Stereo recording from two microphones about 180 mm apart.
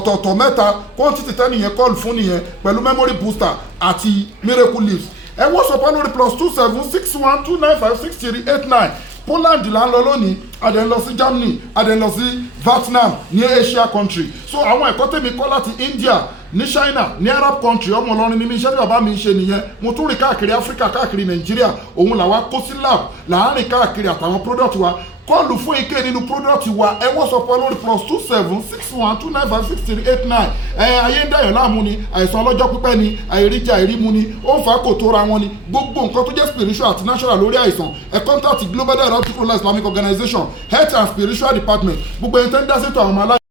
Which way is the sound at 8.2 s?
15° left (ahead or behind).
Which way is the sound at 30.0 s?
20° left (ahead or behind).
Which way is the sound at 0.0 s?
20° left (ahead or behind).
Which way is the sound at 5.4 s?
15° left (ahead or behind).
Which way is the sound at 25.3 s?
15° left (ahead or behind).